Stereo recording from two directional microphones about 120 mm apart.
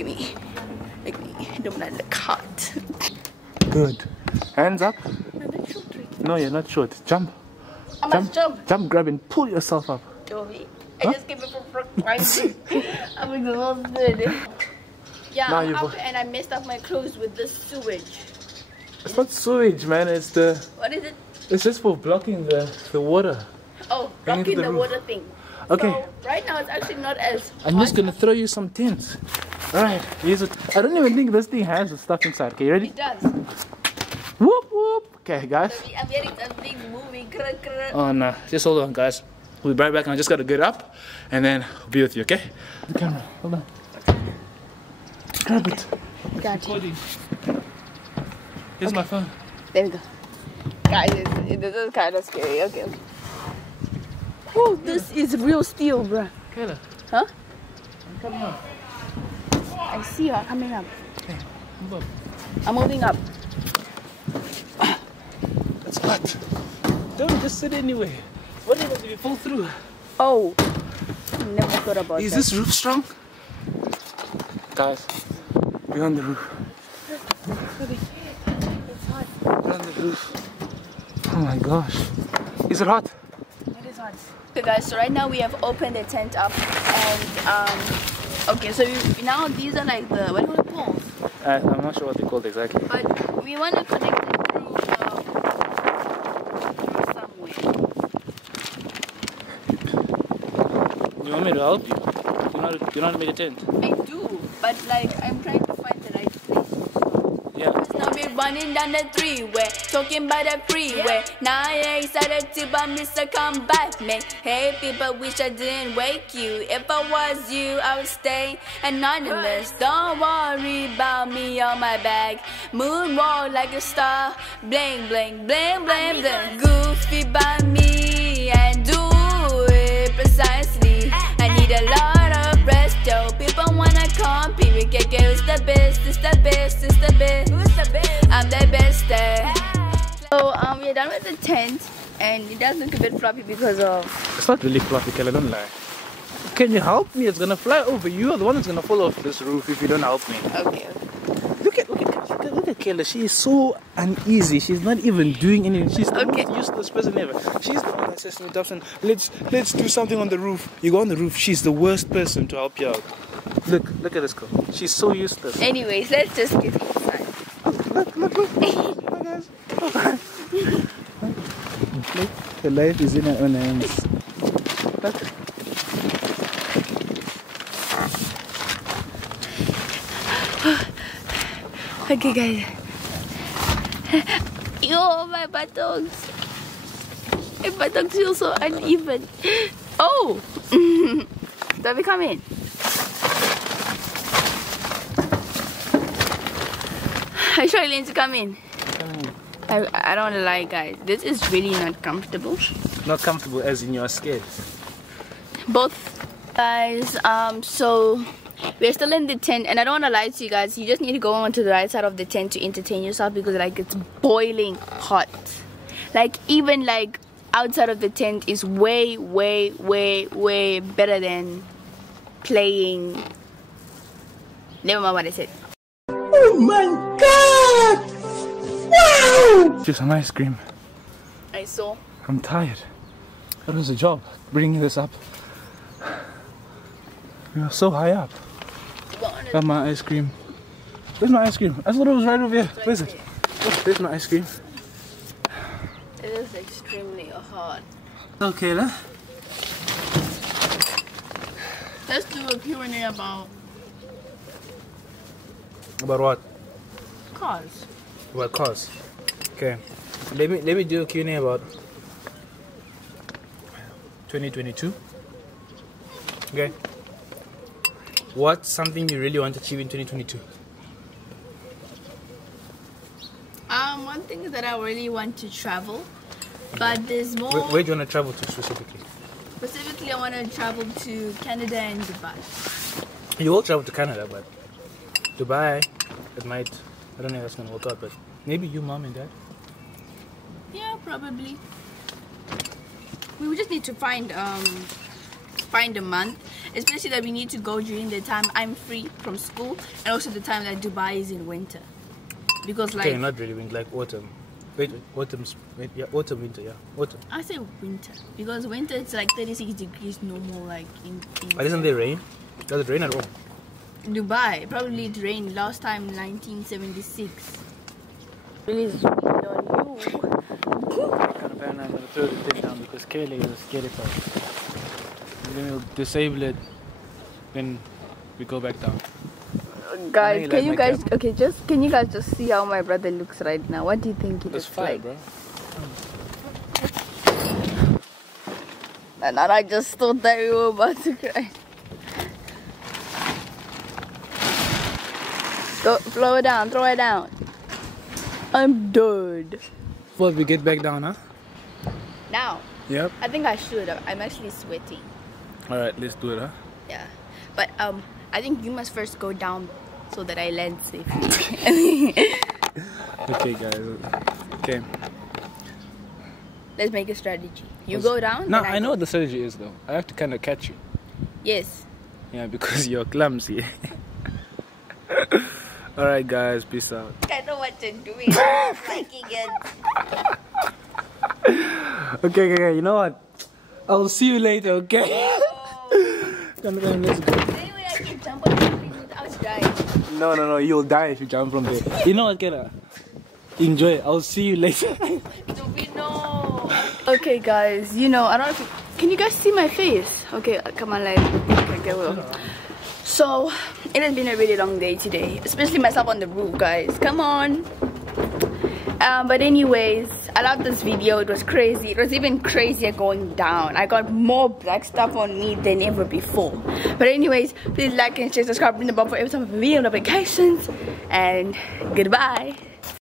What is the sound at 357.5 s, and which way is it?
Speech, centre (ahead or behind).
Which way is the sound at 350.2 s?
35° right (ahead or behind).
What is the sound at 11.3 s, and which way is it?
Bird, 5° right (ahead or behind).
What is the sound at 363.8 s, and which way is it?
Speech, 15° right (ahead or behind).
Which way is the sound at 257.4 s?
Centre (ahead or behind).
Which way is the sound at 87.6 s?
15° left (ahead or behind).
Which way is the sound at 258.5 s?
20° right (ahead or behind).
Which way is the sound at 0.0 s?
Centre (ahead or behind).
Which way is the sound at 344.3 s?
15° left (ahead or behind).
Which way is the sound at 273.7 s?
Centre (ahead or behind).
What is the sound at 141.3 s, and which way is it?
Speech, 20° left (ahead or behind).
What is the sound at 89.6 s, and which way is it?
Speech, 10° right (ahead or behind).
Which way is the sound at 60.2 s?
15° right (ahead or behind).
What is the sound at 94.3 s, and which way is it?
Vehicle, 20° right (ahead or behind).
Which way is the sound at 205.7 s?
5° left (ahead or behind).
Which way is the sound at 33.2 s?
35° right (ahead or behind).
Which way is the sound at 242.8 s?
25° right (ahead or behind).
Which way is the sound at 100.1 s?
50° right (ahead or behind).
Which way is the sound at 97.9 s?
50° right (ahead or behind).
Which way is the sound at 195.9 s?
35° right (ahead or behind).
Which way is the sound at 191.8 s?
20° right (ahead or behind).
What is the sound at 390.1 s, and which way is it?
Speech, 20° right (ahead or behind).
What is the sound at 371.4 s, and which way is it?
Speech, 15° left (ahead or behind).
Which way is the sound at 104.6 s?
20° left (ahead or behind).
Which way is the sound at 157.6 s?
35° right (ahead or behind).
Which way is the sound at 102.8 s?
50° right (ahead or behind).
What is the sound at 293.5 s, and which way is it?
Speech, centre (ahead or behind).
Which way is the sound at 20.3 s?
35° right (ahead or behind).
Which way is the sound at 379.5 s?
10° right (ahead or behind).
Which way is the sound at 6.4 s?
15° right (ahead or behind).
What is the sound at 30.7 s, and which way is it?
A woman's voice, 35° right (ahead or behind).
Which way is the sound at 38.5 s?
5° left (ahead or behind).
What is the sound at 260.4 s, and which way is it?
Speech, 15° right (ahead or behind).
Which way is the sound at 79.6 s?
40° right (ahead or behind).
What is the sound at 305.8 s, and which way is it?
Speech, 15° right (ahead or behind).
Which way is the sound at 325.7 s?
5° right (ahead or behind).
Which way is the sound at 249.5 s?
40° right (ahead or behind).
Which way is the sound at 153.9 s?
30° right (ahead or behind).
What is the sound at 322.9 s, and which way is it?
Speech, 15° right (ahead or behind).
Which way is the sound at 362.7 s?
25° right (ahead or behind).